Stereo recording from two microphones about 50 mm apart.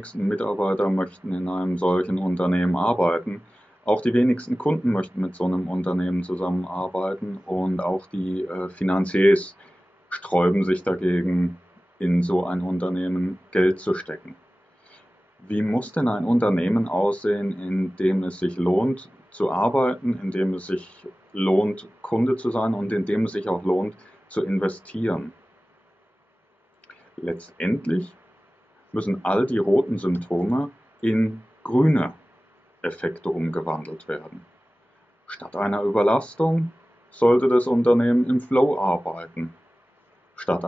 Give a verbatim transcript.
wenigsten Mitarbeiter möchten in einem solchen Unternehmen arbeiten. Auch die wenigsten Kunden möchten mit so einem Unternehmen zusammenarbeiten und auch die äh, Finanziers sträuben sich dagegen, in so ein Unternehmen Geld zu stecken. Wie muss denn ein Unternehmen aussehen, in dem es sich lohnt zu arbeiten, in dem es sich lohnt, Kunde zu sein und in dem es sich auch lohnt, zu investieren? Letztendlich müssen all die roten Symptome in grüne Effekte umgewandelt werden. Statt einer Überlastung sollte das Unternehmen im Flow arbeiten. Statt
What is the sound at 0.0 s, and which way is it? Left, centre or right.
Speech, left.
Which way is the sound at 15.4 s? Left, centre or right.
Left.